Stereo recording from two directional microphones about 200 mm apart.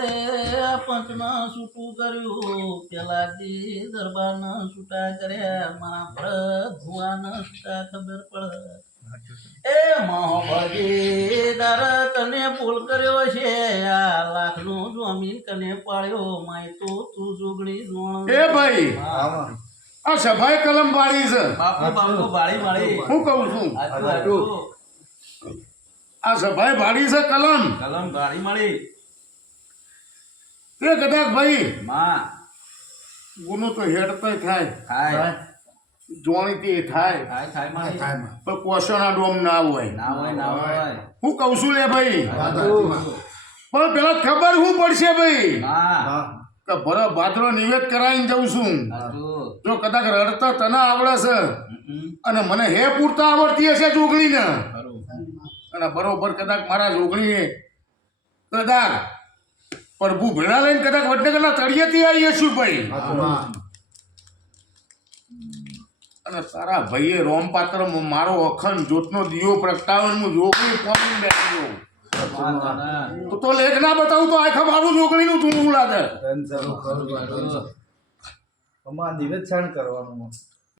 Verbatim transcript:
પંચના છૂટું કર્યું પેલાથી દરબારના છૂટા કર્યા મારા ભરત ભુવાના છૂટા ખબર પડે એ મોહબજી દર કને ભૂલ કર્યો છે આ લાખ નું જમીન કને પાડ્યો માય તો તું જોગણી જોણ એ ભાઈ આ સભાઈ કલમ વાળી છે બાપુ બાપુ વાળી વાળી હું કહું છું આ સભાઈ વાળી છે કલમ કલમ વાળી વાળી એ કદાચ ભાઈ માં ગુનો તો હેડતો થાય થાય જોણીતી થાય થાય થાય માં થાય માં પણ કોશોના ડોમ ના હોય ના હોય ના હોય હું કહું છું લે ભાઈ પણ પેલા ખબર હું પડશે ભાઈ હા કે ભરો ભાદરો નિવેદ કરાવીને જઉં છું જો કદાચ રડતા તને આવડે છે અને મને હે પૂરતા આવડતી હશે જોગણીને અને બરોબર કદાચ મારા જોગણીએ કદાચ પ્રભુ ભેળા લઈને કદાચ વડનગરના તળિયેથી આવીએ છું ભાઈ અને તારા ભાઈએ રોમપાત્ર મારો અખંડ જ્યોતનો દીવો પ્રગટાવન હું જોગણી પોમી બેઠો તો તો લેખ ના બતાવું તો આખા મારું જોગણીનું તું લાગે અમાર નિવેદ છાણ કરવાનું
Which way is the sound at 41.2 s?
15° right (ahead or behind).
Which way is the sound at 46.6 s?
15° right (ahead or behind).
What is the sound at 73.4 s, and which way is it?
A man's voice, 15° right (ahead or behind).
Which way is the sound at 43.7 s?
10° right (ahead or behind).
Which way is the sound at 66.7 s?
15° right (ahead or behind).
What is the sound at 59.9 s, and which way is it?
A man's voice, 10° right (ahead or behind).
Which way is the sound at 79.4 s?
25° right (ahead or behind).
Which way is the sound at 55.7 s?
15° right (ahead or behind).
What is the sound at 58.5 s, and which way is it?
A man's voice, 15° right (ahead or behind).